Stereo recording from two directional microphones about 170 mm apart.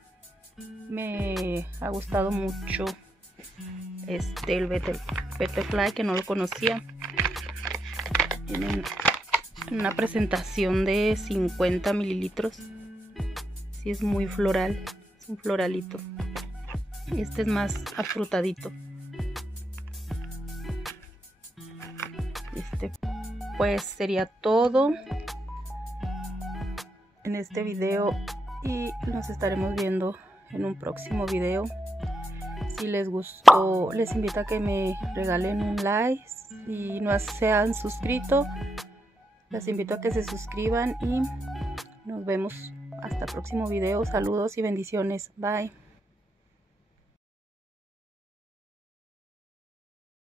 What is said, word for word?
Me ha gustado mucho este el Betterfly, que no lo conocía. Tienen una presentación de cincuenta mililitros. Sí, es muy floral, es un floralito. Este es más afrutadito. Este pues sería todo en este video y nos estaremos viendo en un próximo video. Si les gustó, les invito a que me regalen un like. Si no se han suscrito, les invito a que se suscriban y nos vemos hasta el próximo video. Saludos y bendiciones. Bye.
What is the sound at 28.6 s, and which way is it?
Music, 15° right (ahead or behind).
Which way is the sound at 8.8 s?
5° left (ahead or behind).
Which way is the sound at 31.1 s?
Centre (ahead or behind).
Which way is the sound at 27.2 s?
15° right (ahead or behind).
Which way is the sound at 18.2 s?
5° left (ahead or behind).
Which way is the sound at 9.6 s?
5° right (ahead or behind).